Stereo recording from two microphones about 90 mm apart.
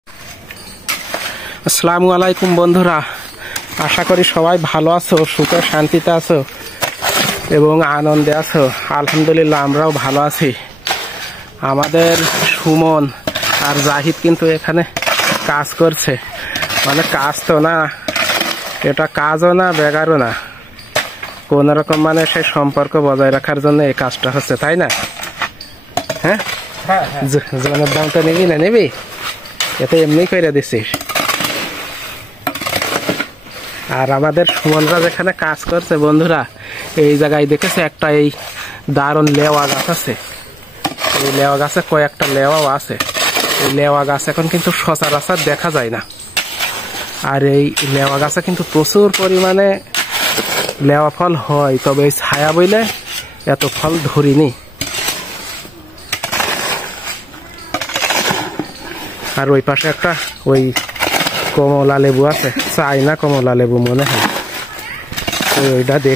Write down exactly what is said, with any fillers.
আসসালামু আলাইকুম বন্ধুরা, আশা করি সবাই ভালো আছো, সুখে শান্তিতে আছো এবং আনন্দে আছো। আলহামদুলিল্লাহ আমরাও ভালো আছি। আমাদের সুমন আর জাহিদ কিন্তু এখানে কাজ করছে, মানে কাজ তো না, এটা কাজও না বেগারও না, কোন রকম মানে সেই সম্পর্ক বজায় রাখার জন্য এই কাজটা হচ্ছে, তাই না? হ্যাঁ, জনের দামটা নিবি না নিবি? এতে এমনি করে দিছিস। আর আমাদের সুমনরা যেখানে কাজ করছে বন্ধুরা, এই জায়গায় দেখেছে একটা এই দারুণ লেওয়া গাছ আছে। এই লেওয়া গাছে কয়েকটা লেওয়াও আছে। এই লেওয়া গাছ এখন কিন্তু সচরাচর দেখা যায় না। আর এই লেওয়া গাছে কিন্তু প্রচুর পরিমাণে লেওয়া ফল হয়, তবে এই ছায়া বইলে এত ফল ধরিনি। আর ওই পাশে একটা ওই কমলা লেবু আছে, চাই না কমলা লেবু মনে হয়, ওইটা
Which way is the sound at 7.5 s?
15° left (ahead or behind).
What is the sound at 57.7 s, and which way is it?
Coin, 25° left (ahead or behind).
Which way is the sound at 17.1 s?
15° left (ahead or behind).